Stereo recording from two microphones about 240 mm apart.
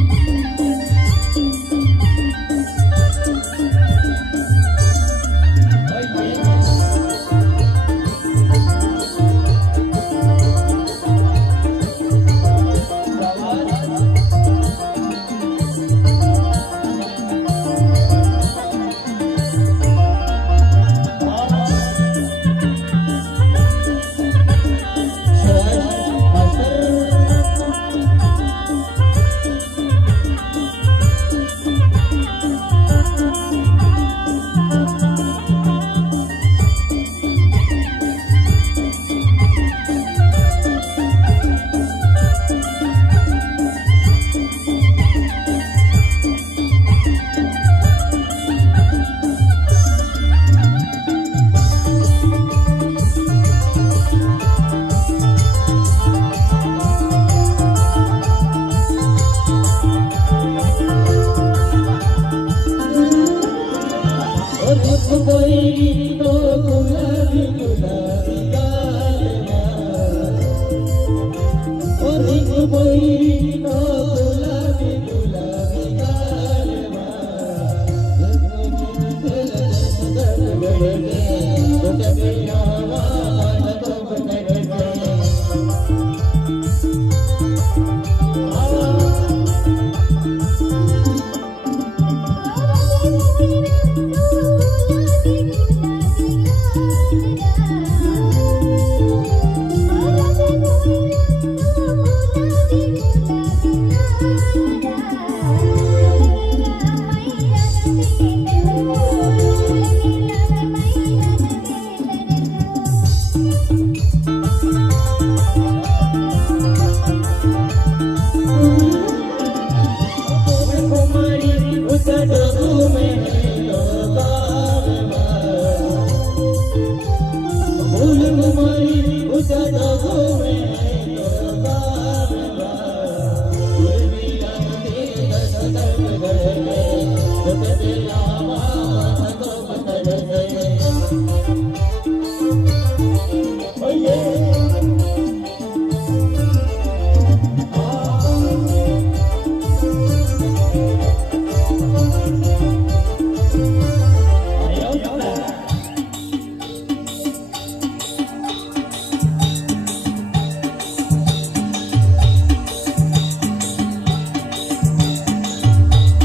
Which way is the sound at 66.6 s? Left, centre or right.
Centre.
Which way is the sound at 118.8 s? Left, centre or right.
Right.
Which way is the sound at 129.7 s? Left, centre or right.
Left.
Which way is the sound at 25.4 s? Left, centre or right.
Right.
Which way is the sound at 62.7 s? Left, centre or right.
Left.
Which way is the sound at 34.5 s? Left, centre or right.
Right.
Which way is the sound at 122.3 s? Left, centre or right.
Left.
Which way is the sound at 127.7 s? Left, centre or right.
Right.